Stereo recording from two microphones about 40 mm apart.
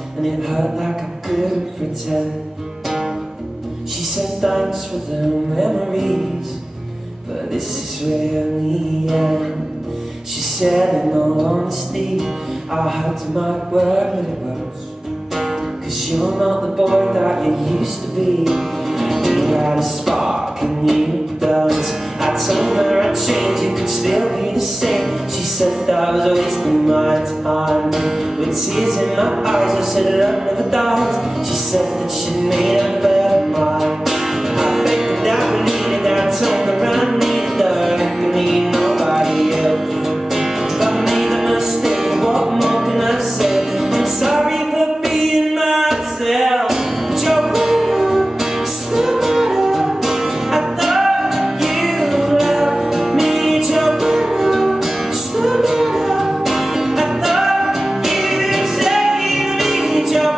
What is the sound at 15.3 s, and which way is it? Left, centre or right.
Music, centre.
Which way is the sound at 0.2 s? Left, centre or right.
Centre.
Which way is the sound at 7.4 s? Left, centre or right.
Centre.